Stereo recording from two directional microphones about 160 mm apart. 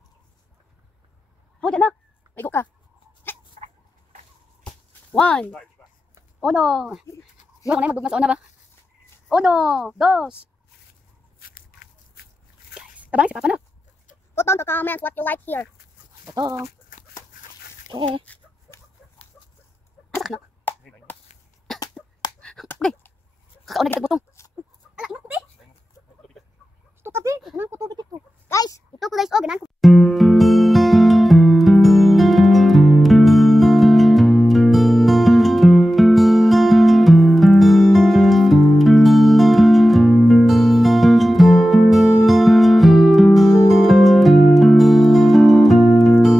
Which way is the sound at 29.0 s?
Centre (ahead or behind).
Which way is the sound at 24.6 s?
15° right (ahead or behind).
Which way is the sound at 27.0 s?
15° right (ahead or behind).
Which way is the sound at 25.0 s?
5° right (ahead or behind).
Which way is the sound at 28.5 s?
20° left (ahead or behind).